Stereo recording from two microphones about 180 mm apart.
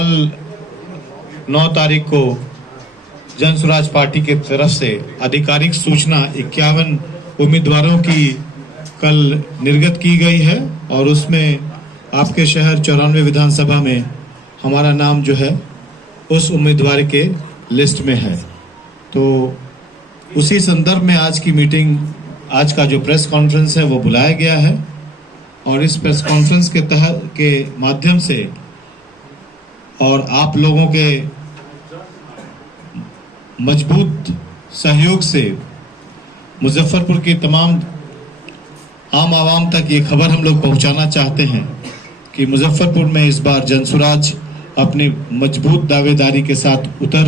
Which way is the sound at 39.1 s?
60° left (ahead or behind).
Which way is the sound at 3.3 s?
70° left (ahead or behind).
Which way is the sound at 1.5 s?
70° left (ahead or behind).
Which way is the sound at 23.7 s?
65° left (ahead or behind).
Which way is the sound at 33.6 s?
55° left (ahead or behind).